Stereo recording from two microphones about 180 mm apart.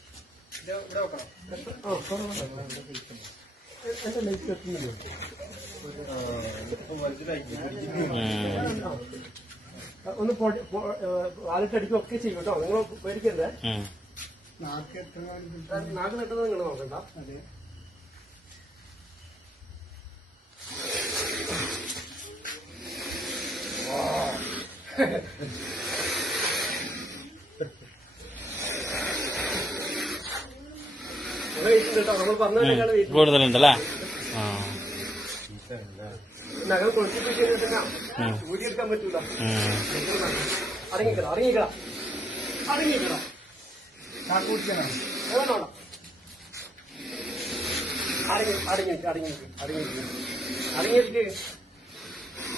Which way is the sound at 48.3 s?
15° right (ahead or behind).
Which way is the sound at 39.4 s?
10° left (ahead or behind).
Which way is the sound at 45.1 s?
Centre (ahead or behind).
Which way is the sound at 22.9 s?
Centre (ahead or behind).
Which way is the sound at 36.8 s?
15° right (ahead or behind).